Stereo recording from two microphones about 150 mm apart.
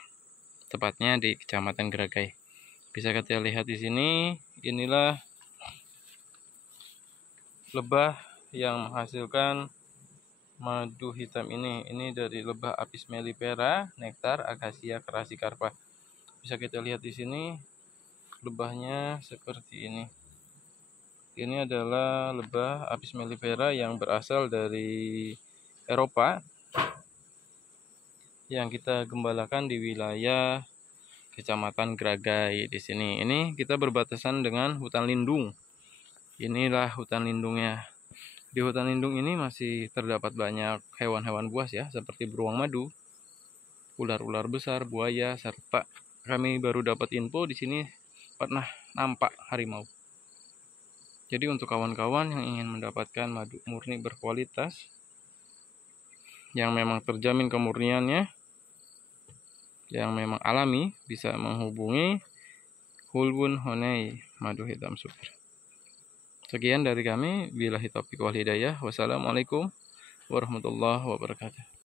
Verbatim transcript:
tepatnya di Kecamatan Geragai. Bisa kita lihat di sini, inilah lebah yang menghasilkan madu hitam ini. Ini dari lebah Apis mellifera, nektar Acacia crassicarpa. Bisa kita lihat di sini, lebahnya seperti ini. Ini adalah lebah Apis mellifera yang berasal dari Eropa, yang kita gembalakan di wilayah Kecamatan Geragai di sini. Ini kita berbatasan dengan hutan lindung. Inilah hutan lindungnya. Di hutan lindung ini masih terdapat banyak hewan-hewan buas ya, seperti beruang madu, ular-ular besar, buaya, serta kami baru dapat info di sini pernah nampak harimau. Jadi untuk kawan-kawan yang ingin mendapatkan madu murni berkualitas, yang memang terjamin kemurniannya, yang memang alami, bisa menghubungi Hulbun Honey Madu Hitam Super. Sekian dari kami, billahi taufiq wal hidayah. Wassalamualaikum warahmatullahi wabarakatuh.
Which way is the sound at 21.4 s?
5° right (ahead or behind).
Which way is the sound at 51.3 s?
20° right (ahead or behind).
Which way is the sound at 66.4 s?
5° right (ahead or behind).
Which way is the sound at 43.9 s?
25° right (ahead or behind).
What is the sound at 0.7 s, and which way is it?
Speech, 5° right (ahead or behind).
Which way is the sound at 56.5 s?
15° right (ahead or behind).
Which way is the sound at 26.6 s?
20° right (ahead or behind).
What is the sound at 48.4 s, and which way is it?
Speech, 20° right (ahead or behind).